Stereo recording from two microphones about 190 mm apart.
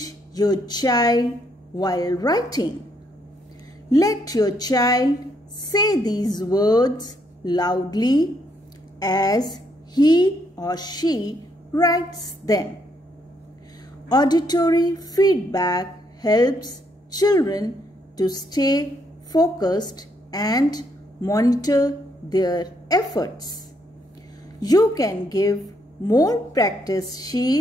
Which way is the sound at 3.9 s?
20° left (ahead or behind).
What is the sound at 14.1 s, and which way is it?
A woman's voice, 20° left (ahead or behind).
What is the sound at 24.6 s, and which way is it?
A woman's voice, 20° left (ahead or behind).